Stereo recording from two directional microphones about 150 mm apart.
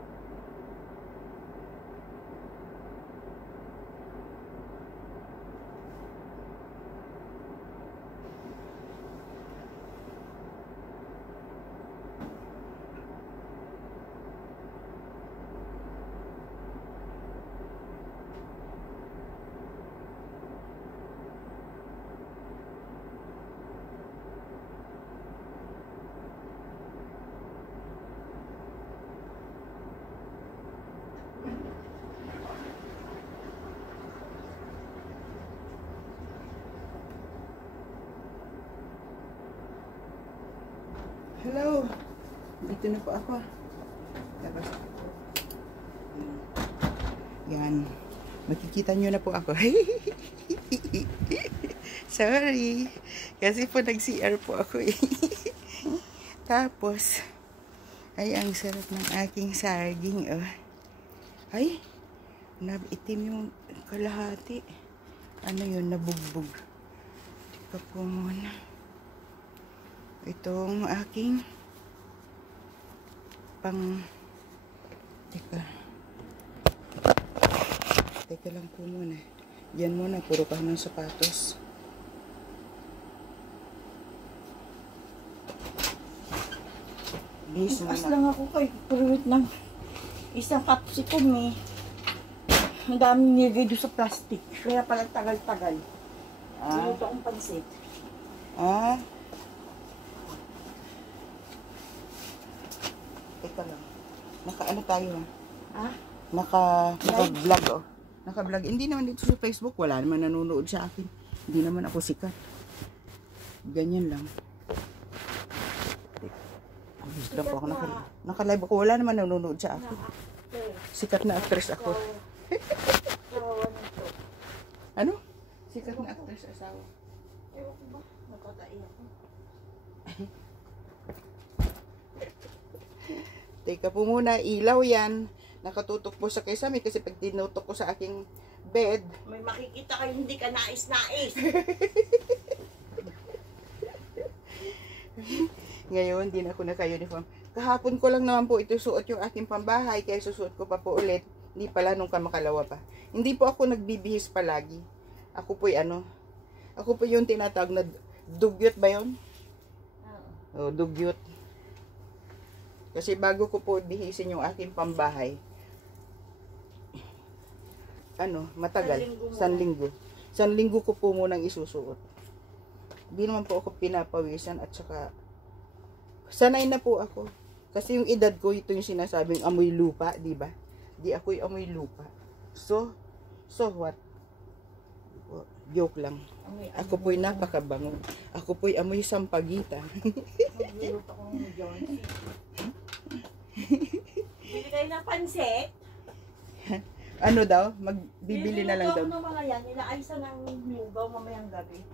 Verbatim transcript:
Hello! Dito na po ako. Tapos, yan. Makikita nyo na po ako. Sorry. Kasi po nag-C R po ako eh. Tapos, ay ang sarap ng aking saging. Oh. Ay, nabitim yung kalahati. Ano yun? Nabugbog. Tika po muna. Itong aking pang teka teka lang po muna. Diyan muna, puro pa ng sapatos. Bukas lang ako kay pruwit ng isang capsicum eh. Ang daming nilagay doon sa plastic. Kaya pala tagal-tagal. Ah. Dito akong pansit. Ah. Teka lang. Naka ano tayo ha? Ha? Naka, naka vlog oh. Naka vlog. Hindi naman dito sa Facebook. Wala naman nanonood sa akin. Hindi naman ako sikat. Ganyan lang. Gusto po ako naka, naka live ako. Wala naman nanonood sa akin. Sikat na actress ako. Ano? Sikat na actress asawa. Ewan ko ba? Nakatain ako. Teka po muna, ilaw yan. Nakatutok po sa kesame kasi pag tinutok ko sa aking bed, may makikita kayo hindi ka nais-nais. Ngayon, hindi na ako naka-uniform. Kahapon ko lang naman po ito suot yung aking pambahay, kaya susuot ko pa po ulit. Hindi pala nung kamakalawa pa. Hindi po ako nagbibihis palagi. Ako po yung ano, ako po yung tinatawag na dugyot ba yun? Oo. Oh, dugyot. Kasi bago ko po bihisin yung aking pambahay, ano, matagal, san linggo. San linggo ko po munang isusuot. Hindi naman po ako pinapawisan at saka, sanay na po ako. Kasi yung edad ko, ito yung sinasabing amoy lupa, di ba? Di ako yung amoy lupa. So, so what? Joke lang. Ako po'y napakabango. Ako po'y amoy sampagita. Magluto ko ng Johnson. Bili kayo ng pansit? Ano daw? Magbibili na lang daw. Bili na daw ng mga yan. Inaaysa ng lugaw mamayang gabi.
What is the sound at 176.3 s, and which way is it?
Speech, 30° right (ahead or behind).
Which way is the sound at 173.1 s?
30° right (ahead or behind).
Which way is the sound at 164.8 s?
20° right (ahead or behind).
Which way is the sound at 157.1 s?
30° right (ahead or behind).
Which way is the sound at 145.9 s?
25° right (ahead or behind).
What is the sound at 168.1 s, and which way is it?
Speech, 30° right (ahead or behind).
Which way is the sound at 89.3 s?
40° left (ahead or behind).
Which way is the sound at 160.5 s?
30° right (ahead or behind).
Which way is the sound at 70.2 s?
Centre (ahead or behind).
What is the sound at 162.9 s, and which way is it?
Speech, 30° right (ahead or behind).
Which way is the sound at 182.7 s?
25° right (ahead or behind).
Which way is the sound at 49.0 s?
10° left (ahead or behind).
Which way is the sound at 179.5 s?
30° right (ahead or behind).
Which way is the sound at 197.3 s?
50° right (ahead or behind).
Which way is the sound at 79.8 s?
10° left (ahead or behind).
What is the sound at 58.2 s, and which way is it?
Speech, centre (ahead or behind).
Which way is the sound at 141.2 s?
30° right (ahead or behind).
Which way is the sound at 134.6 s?
30° right (ahead or behind).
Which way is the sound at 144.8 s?
30° right (ahead or behind).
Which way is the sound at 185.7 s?
35° right (ahead or behind).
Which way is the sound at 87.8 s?
30° left (ahead or behind).